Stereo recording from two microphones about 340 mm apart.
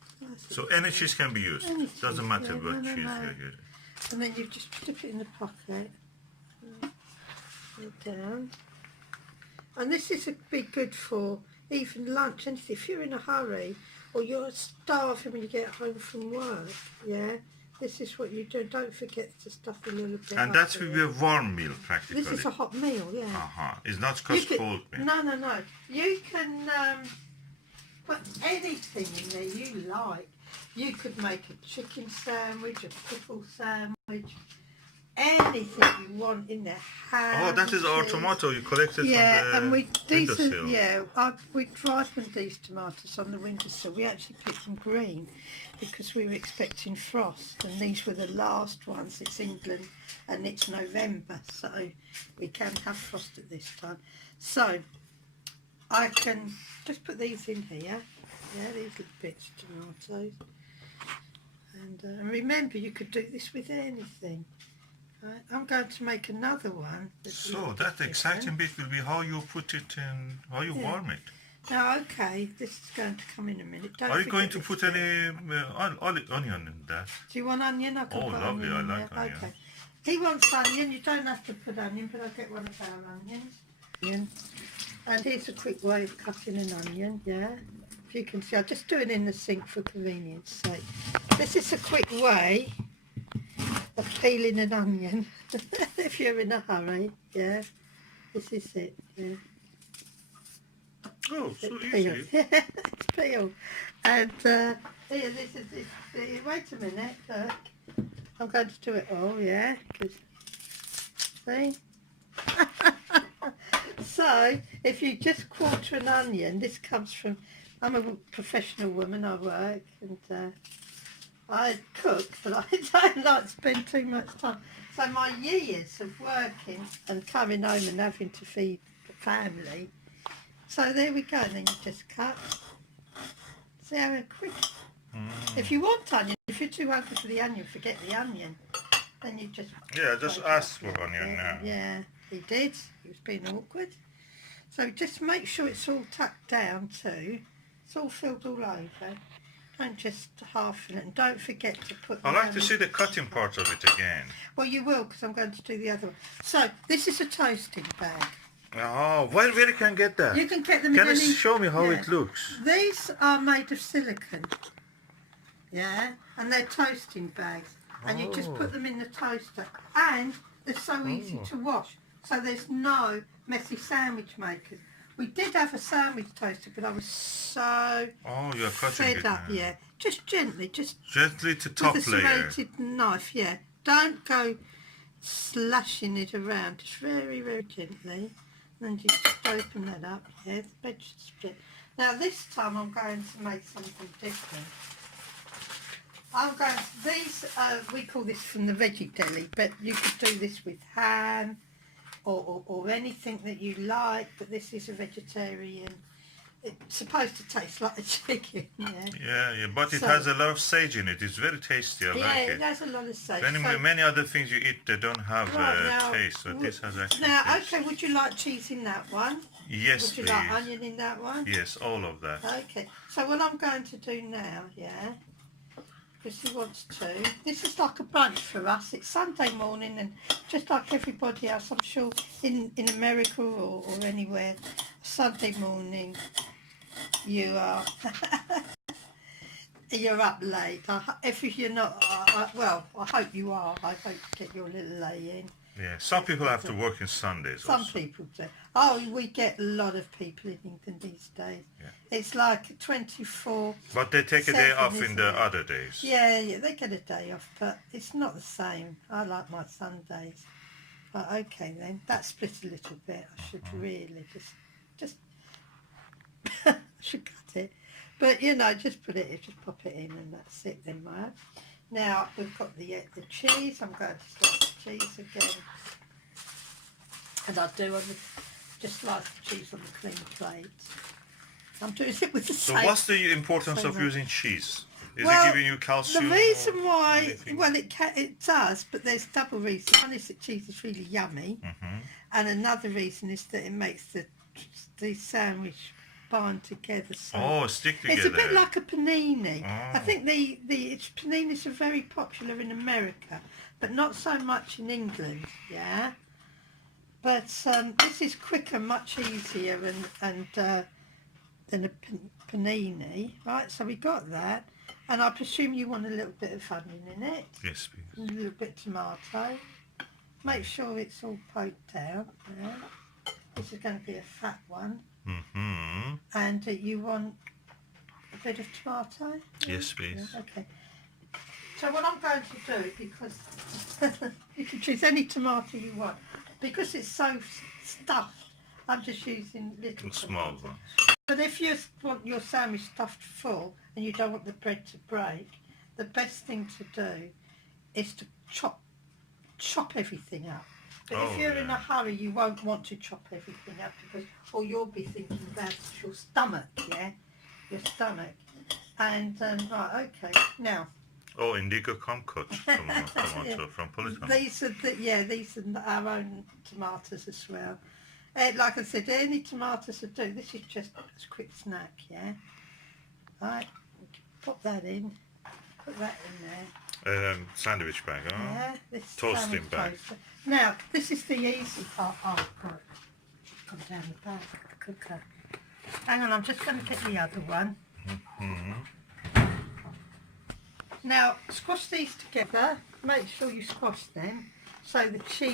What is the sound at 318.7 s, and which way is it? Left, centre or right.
Speech, centre.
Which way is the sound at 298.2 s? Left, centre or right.
Right.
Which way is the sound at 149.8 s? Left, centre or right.
Right.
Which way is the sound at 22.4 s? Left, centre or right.
Centre.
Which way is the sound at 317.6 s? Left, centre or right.
Centre.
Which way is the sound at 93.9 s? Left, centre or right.
Right.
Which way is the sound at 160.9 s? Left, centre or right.
Centre.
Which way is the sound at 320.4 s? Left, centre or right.
Centre.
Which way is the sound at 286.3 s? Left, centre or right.
Centre.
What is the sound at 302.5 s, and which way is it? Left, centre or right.
Speech, centre.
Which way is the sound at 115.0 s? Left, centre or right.
Right.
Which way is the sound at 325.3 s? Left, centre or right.
Centre.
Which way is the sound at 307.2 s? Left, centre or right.
Centre.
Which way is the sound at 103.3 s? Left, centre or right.
Right.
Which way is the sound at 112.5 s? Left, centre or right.
Right.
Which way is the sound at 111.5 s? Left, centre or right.
Right.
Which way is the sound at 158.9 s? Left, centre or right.
Centre.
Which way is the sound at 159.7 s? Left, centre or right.
Left.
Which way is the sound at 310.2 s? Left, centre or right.
Centre.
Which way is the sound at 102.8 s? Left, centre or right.
Right.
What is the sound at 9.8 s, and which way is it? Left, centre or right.
Speech, centre.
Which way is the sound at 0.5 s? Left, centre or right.
Centre.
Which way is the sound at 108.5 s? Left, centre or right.
Right.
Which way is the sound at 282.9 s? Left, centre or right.
Centre.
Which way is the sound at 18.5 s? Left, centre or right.
Centre.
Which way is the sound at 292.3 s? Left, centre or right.
Centre.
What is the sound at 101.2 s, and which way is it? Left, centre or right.
Speech, centre.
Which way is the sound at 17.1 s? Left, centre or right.
Centre.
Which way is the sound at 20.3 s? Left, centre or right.
Centre.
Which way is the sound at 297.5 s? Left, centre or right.
Centre.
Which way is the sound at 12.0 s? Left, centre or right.
Centre.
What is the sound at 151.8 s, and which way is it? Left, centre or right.
Speech, centre.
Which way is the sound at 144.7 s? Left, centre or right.
Right.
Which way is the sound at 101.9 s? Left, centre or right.
Right.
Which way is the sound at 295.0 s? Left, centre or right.
Centre.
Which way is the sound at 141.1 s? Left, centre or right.
Right.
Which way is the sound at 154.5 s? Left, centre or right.
Right.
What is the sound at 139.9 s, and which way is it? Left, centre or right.
Speech, centre.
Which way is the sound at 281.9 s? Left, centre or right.
Centre.